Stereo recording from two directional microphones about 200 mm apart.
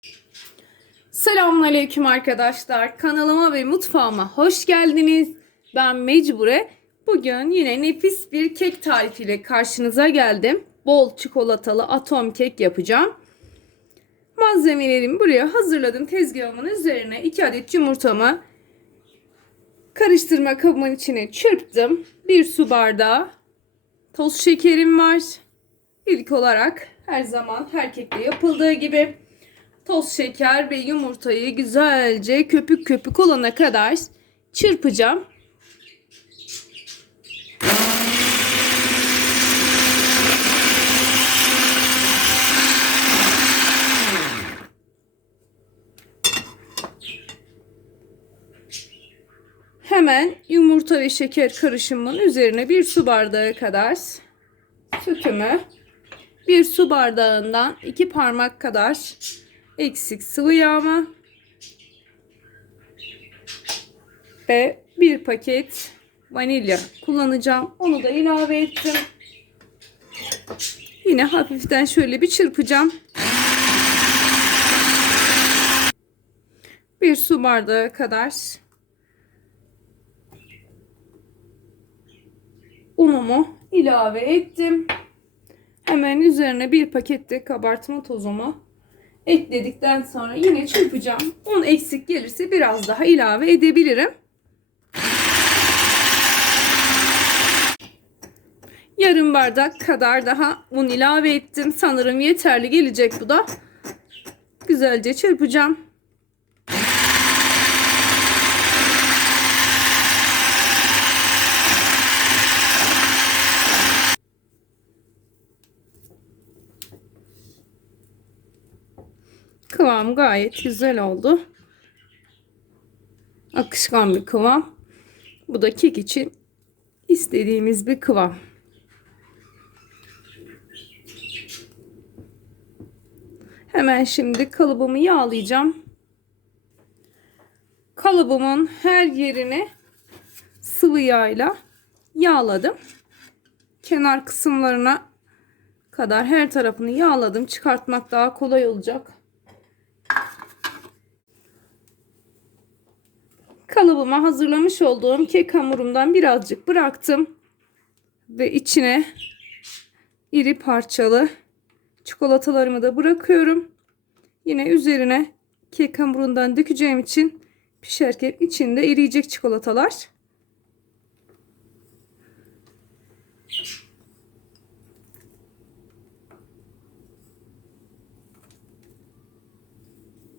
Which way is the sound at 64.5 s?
40° left (ahead or behind).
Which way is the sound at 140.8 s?
50° left (ahead or behind).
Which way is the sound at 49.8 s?
40° left (ahead or behind).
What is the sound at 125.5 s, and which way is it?
A woman's voice, 50° left (ahead or behind).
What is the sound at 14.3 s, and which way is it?
A woman's voice, 50° left (ahead or behind).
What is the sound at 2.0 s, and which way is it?
A woman's voice, 50° left (ahead or behind).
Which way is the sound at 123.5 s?
50° left (ahead or behind).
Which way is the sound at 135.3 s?
45° left (ahead or behind).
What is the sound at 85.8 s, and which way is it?
A woman's voice, 35° left (ahead or behind).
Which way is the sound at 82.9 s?
55° left (ahead or behind).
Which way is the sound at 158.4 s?
50° left (ahead or behind).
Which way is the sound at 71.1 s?
50° left (ahead or behind).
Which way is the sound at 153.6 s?
50° left (ahead or behind).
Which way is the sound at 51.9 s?
35° left (ahead or behind).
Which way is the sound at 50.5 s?
50° left (ahead or behind).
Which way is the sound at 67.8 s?
50° left (ahead or behind).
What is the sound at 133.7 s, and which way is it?
A woman's voice, 55° left (ahead or behind).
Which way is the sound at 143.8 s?
50° left (ahead or behind).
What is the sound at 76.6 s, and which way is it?
Speech, 40° left (ahead or behind).